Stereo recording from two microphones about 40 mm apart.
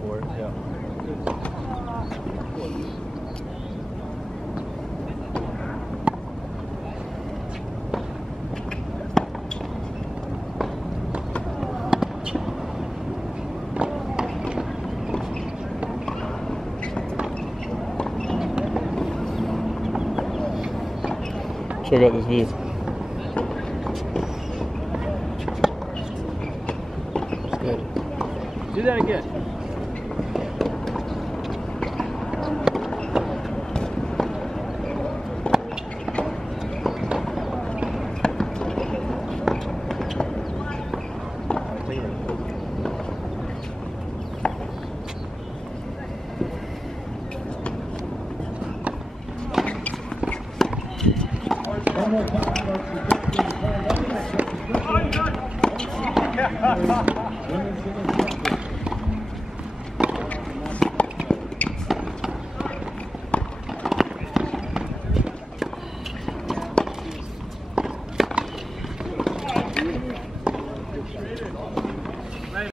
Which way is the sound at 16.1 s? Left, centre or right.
Centre.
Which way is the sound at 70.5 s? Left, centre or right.
Right.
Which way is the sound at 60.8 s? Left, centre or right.
Centre.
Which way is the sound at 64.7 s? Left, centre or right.
Centre.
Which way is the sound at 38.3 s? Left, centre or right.
Centre.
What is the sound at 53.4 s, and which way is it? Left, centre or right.
Clip-clop, centre.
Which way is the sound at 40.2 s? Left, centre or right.
Centre.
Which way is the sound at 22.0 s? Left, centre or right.
Centre.